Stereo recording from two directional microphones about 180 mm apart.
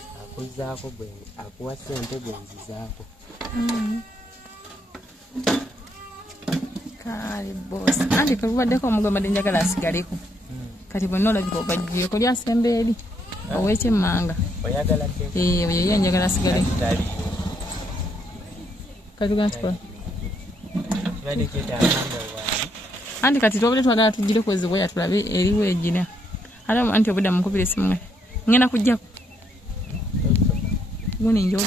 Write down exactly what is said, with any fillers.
akuzaako bwe akuwa ssente bwe nzizaako. Kale boss andi kalubaddeko omugamba njagala asigaleko kati bonna olabika obajjire ko lyasemba eri oweekye emmanga oyagala eh oyo njagala asigale kati gantikola andi kati tobule twagala tujjire kwezibwa yatulabe eriwe ejina ala anti obudde mukubire simu ngena kujja gune njo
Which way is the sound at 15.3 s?
15° left (ahead or behind).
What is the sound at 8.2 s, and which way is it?
Speech, 15° left (ahead or behind).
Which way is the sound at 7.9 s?
Centre (ahead or behind).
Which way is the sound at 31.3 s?
15° left (ahead or behind).